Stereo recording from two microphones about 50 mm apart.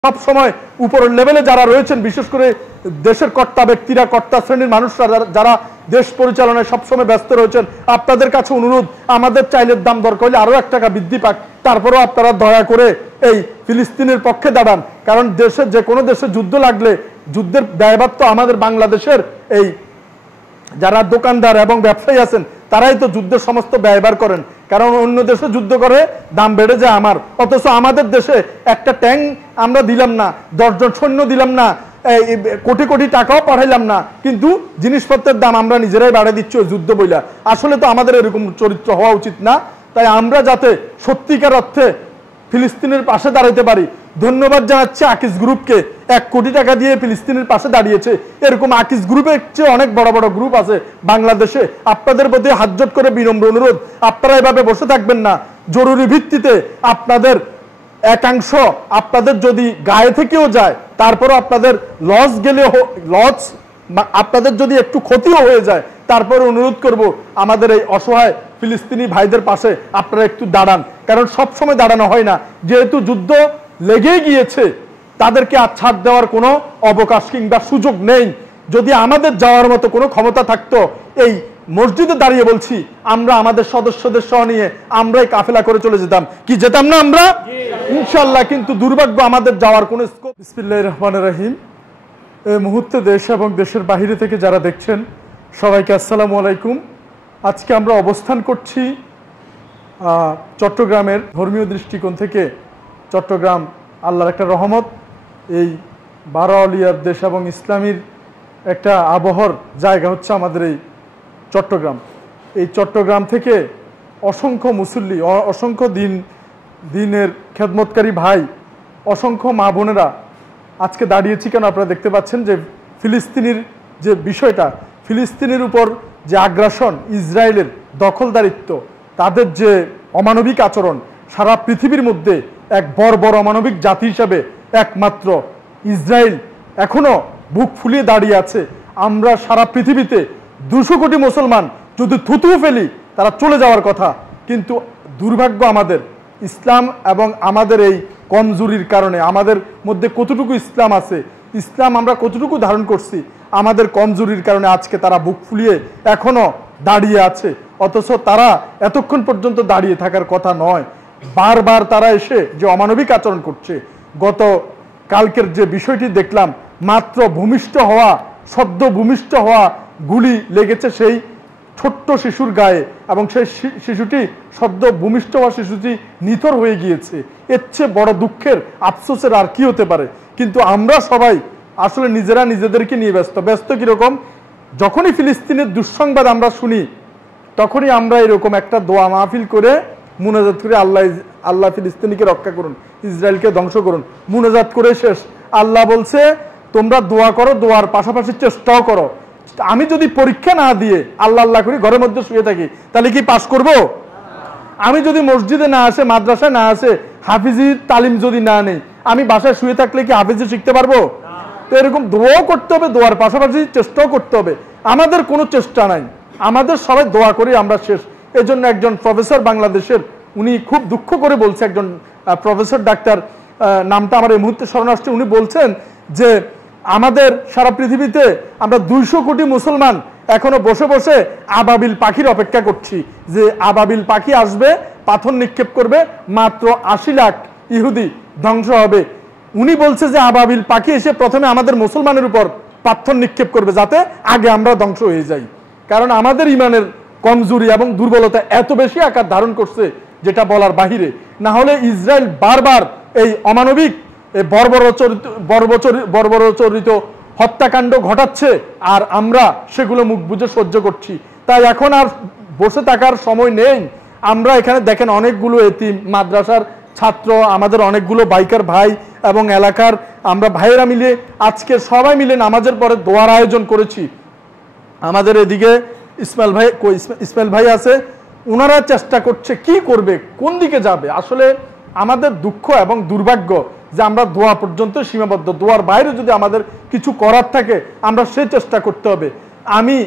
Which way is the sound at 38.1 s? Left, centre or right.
Right.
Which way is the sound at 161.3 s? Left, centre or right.
Right.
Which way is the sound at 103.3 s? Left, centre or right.
Right.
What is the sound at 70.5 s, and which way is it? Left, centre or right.
A man's voice, right.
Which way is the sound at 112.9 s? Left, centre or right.
Right.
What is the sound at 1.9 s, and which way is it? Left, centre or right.
A man's voice, right.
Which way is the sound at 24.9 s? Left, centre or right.
Right.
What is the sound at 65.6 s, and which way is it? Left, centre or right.
A man's voice, right.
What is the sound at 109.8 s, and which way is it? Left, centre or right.
A man's voice, right.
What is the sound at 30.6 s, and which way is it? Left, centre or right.
A man's voice, right.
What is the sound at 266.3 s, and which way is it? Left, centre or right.
A man's voice, right.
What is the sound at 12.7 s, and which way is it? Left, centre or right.
A man's voice, right.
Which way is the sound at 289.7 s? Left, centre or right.
Right.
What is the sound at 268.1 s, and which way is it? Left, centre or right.
A man's voice, right.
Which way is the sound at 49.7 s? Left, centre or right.
Right.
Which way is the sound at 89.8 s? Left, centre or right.
Right.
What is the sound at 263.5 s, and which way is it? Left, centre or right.
A man's voice, right.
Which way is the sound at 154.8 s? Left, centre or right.
Right.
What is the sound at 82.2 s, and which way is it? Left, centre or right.
A man's voice, right.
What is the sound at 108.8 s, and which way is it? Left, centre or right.
A man's voice, right.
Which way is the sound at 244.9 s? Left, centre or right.
Right.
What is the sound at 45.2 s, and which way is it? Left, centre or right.
Speech, right.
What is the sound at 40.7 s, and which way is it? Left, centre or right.
A man's voice, right.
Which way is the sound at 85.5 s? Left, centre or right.
Right.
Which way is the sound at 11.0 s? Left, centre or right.
Right.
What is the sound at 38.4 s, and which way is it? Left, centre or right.
A man's voice, right.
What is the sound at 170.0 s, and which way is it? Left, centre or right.
A man's voice, right.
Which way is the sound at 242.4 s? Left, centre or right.
Right.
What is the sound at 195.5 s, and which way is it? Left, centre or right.
A man's voice, right.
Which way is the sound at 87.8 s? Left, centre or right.
Right.